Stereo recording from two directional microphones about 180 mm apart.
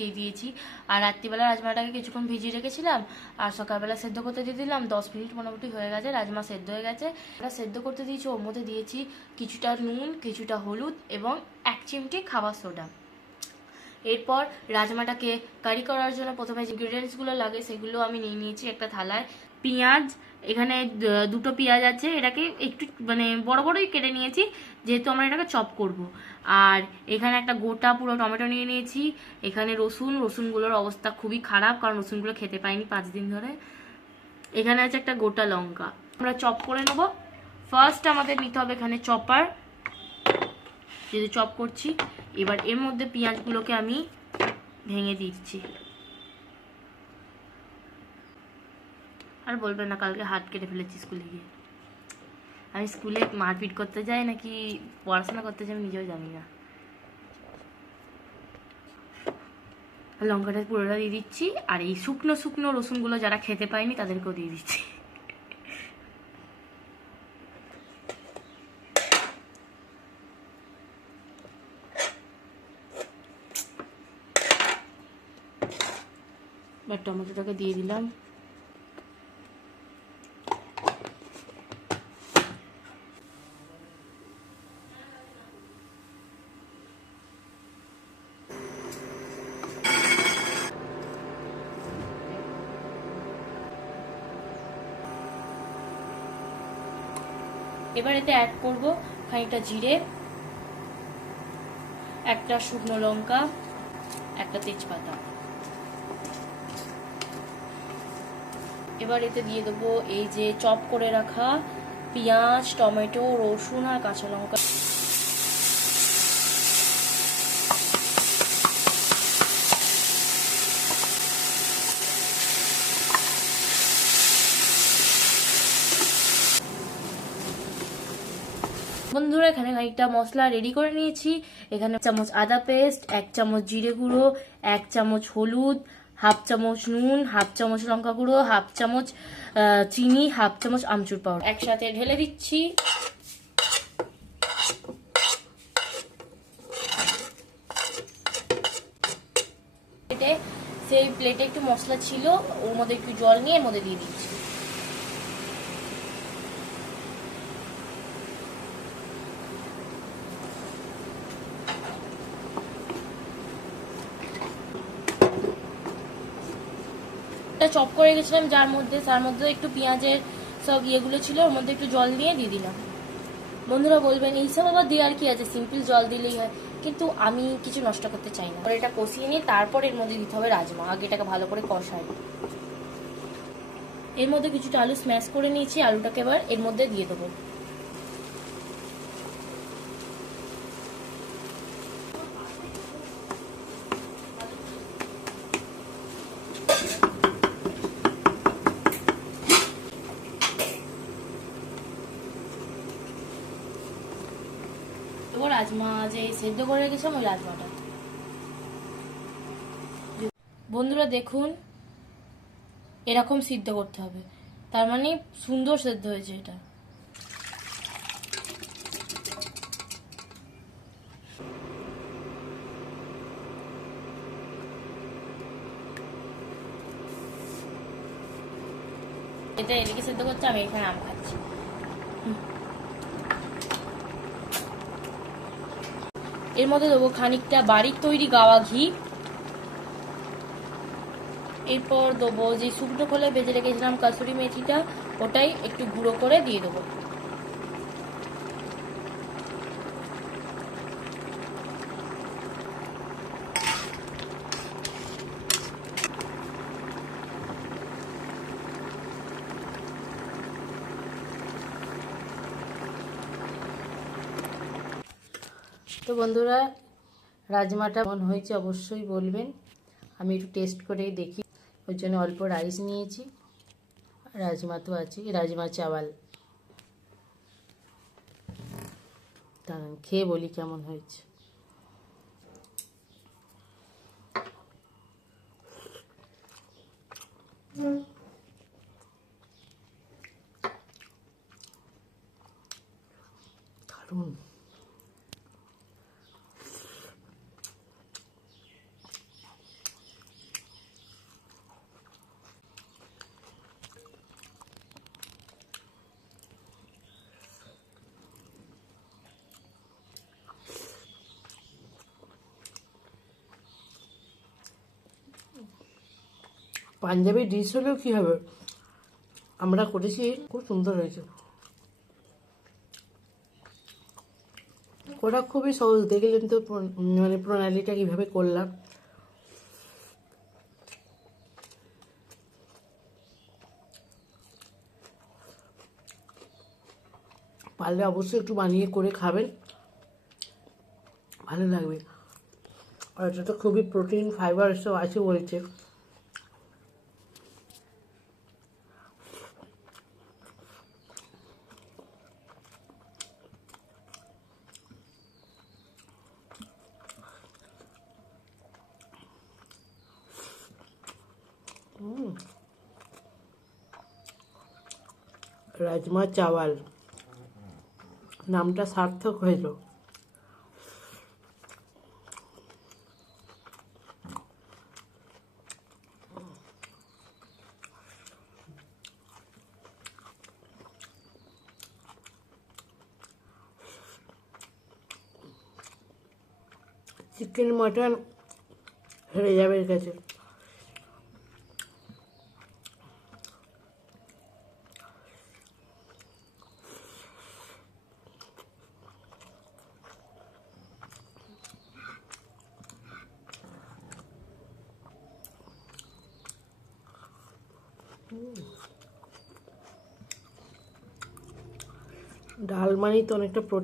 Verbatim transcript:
দিয়ে দিয়েছি। আর রাত্রিবেলা রাজমাটাকে কিছুক্ষণ ভিজিয়ে রেখেছিলাম আর সকালবেলা সেদ্ধ করতে দিয়ে দিলাম। দশ মিনিট মোটামুটি হয়ে গেছে, রাজমা সেদ্ধ হয়ে গেছে। ওরা সেদ্ধ করতে দিয়েছি, ওর মধ্যে দিয়েছি কিছুটা নুন, কিছুটা হলুদ এবং এক চিমটি খাবার সোডা। এরপর রাজমাটাকে কারি করার জন্য প্রথমে যে ইনগ্রিডিয়েন্টসগুলো লাগে সেগুলো আমি নিয়ে নিয়েছি একটা থালায়। পেঁয়াজ, এখানে দুটো পেঁয়াজ আছে, এটাকে একটু মানে বড় বড়ই কেটে নিয়েছি যেহেতু আমরা এটাকে চপ করব। আর এখানে একটা গোটা পুরো টমেটো নিয়ে নিয়েছি। এখানে রসুন, রসুনগুলোর অবস্থা খুবই খারাপ কারণ রসুনগুলো খেতে পাইনি পাঁচ দিন ধরে। এখানে আছে একটা গোটা লঙ্কা। আমরা চপ করে নেব। ফার্স্ট আমাদের নিতে হবে এখানে চপার, যেহেতু চপ করছি। এবার এর মধ্যে পেঁয়াজগুলোকে আমি ভেঙে দিচ্ছি। আর বলবেন না কালকে হাত কেটে ফেলেছি স্কুলে গিয়ে। আমি স্কুলে মারপিট করতে যাই নাকি পড়াশোনা করতে যাই আমি নিজেও জানি না। লঙ্কাটা পুরোটা দিয়ে দিচ্ছি। আর এই শুকনো শুকনো রসুনগুলো যারা খেতে পায়নি তাদেরকেও দিয়ে দিচ্ছি। এবার টমেটোটাকে দিয়ে দিলাম। এবার এতে অ্যাড করব খানিকটা জিরে, একটা শুকনো লঙ্কা, একটা তেজপাতা। এবার এতে দিয়ে দেবো এই যে চপ করে রাখা পেঁয়াজ, টমেটো, রসুন আর কাঁচা লঙ্কা। বন্ধুরা এখানে খানিকটা মশলা রেডি করে নিয়েছি। এখানে এক চামচ আদা পেস্ট, এক চামচ জিরে গুঁড়ো, এক চামচ হলুদ, হাফ চামচ নুন, হাফ চামচ লঙ্কা গুঁড়ো, হাফ চামচ চিনি, হাফ চামচ আমচুর পাউডার একসাথে ঢেলে দিচ্ছি। সেই প্লেটে একটু মশলা ছিল, ওর মধ্যে একটু জল নিয়ে এর মধ্যে দিয়ে দিচ্ছি। চপ করে গেছিলাম যার মধ্যে, তার মধ্যে একটু পেঁয়াজের সব ইয়েগুলো ছিল, ওর মধ্যে একটু জল নিয়ে দিয়ে দিলাম। বন্ধুরা বলবেন এইসব আবার দিয়ে আর কি আছে, সিম্পল জল দিলেই হয়, কিন্তু আমি কিছু নষ্ট করতে চাই না। এটা কষিয়ে নিয়ে তারপর এর মধ্যে দিতে হবে রাজমা। আগে এটাকে ভালো করে কষাই। এর মধ্যে কিছুটা আলু স্ম্যাশ করে নিয়েছি, আলুটাকে এবার এর মধ্যে দিয়ে দেবো। রাজমা যে সেদ্ধ করে রেখেছিলাম ওই রাজমাটা। বন্ধুরা দেখুন এরকম সিদ্ধ করতে হবে, তার মানে সুন্দর সেদ্ধ হয়েছে এটা। এটা এদিকে সেদ্ধ করছে, আমি এখানে আম খাচ্ছি। এর মধ্যে দেবো খানিকটা বাড়ির তৈরি গাওয়া ঘি। এরপর দেবো যে শুকনো খোলায় ভেজে রেখেছিলাম কাসুরি মেথিটা, ওটাই একটু গুঁড়ো করে দিয়ে দেবো। তো বন্ধুরা, রাজমাটা কেমন হয়েছে অবশ্যই বলবেন। আমি একটু টেস্ট করে দেখি, ওই জন্য অল্প রাইস নিয়েছি, রাজমা তো আছে, রাজমা চাওয়াল। দাঁড়ান খেয়ে বলি কেমন হয়েছে। দারুণ। পাঞ্জাবি ডিশ হলেও কী হবে, আমরা করেছি, খুব সুন্দর হয়েছে। ওটা খুবই সহজ, দেখলেন তো মানে প্রণালীটা কীভাবে করলাম। পারলে অবশ্যই একটু বানিয়ে করে খাবেন, ভালো লাগবে। আর এটা তো খুবই প্রোটিন ফাইবার সব আছে বলছে। রাজমা চাওয়াল নামটা সার্থক হইল। চিকেন মটন হেরে যাবে এর কাছে। ডাল মানেই তো অনেকটা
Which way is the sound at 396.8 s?
10° left (ahead or behind).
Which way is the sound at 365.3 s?
5° left (ahead or behind).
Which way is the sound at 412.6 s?
Centre (ahead or behind).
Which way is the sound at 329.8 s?
10° left (ahead or behind).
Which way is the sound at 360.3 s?
5° left (ahead or behind).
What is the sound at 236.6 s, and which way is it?
A woman's voice, 25° right (ahead or behind).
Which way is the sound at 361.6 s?
Centre (ahead or behind).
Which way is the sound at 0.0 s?
15° left (ahead or behind).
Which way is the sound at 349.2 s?
10° left (ahead or behind).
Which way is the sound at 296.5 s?
10° left (ahead or behind).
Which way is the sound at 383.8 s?
10° left (ahead or behind).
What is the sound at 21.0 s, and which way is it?
Speech, 10° right (ahead or behind).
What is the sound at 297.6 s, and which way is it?
Tick-tock, 10° left (ahead or behind).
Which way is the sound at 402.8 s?
Centre (ahead or behind).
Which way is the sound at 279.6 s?
5° left (ahead or behind).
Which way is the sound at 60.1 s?
10° right (ahead or behind).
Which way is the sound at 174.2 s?
20° right (ahead or behind).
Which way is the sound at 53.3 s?
Centre (ahead or behind).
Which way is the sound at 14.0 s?
15° left (ahead or behind).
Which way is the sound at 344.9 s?
5° left (ahead or behind).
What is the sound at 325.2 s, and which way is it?
Speech, 10° left (ahead or behind).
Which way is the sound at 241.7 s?
25° right (ahead or behind).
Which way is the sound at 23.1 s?
10° right (ahead or behind).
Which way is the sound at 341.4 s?
10° left (ahead or behind).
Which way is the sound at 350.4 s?
5° left (ahead or behind).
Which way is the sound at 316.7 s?
10° left (ahead or behind).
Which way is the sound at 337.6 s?
10° left (ahead or behind).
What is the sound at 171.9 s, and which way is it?
Speech, 25° right (ahead or behind).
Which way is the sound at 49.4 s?
5° right (ahead or behind).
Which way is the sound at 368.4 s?
Centre (ahead or behind).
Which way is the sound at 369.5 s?
10° left (ahead or behind).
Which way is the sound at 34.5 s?
Centre (ahead or behind).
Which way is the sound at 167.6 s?
25° right (ahead or behind).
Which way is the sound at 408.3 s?
10° left (ahead or behind).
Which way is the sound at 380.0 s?
10° left (ahead or behind).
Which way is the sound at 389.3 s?
5° left (ahead or behind).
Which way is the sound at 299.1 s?
10° left (ahead or behind).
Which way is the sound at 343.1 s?
Centre (ahead or behind).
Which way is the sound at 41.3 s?
10° right (ahead or behind).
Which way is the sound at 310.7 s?
10° left (ahead or behind).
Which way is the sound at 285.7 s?
10° left (ahead or behind).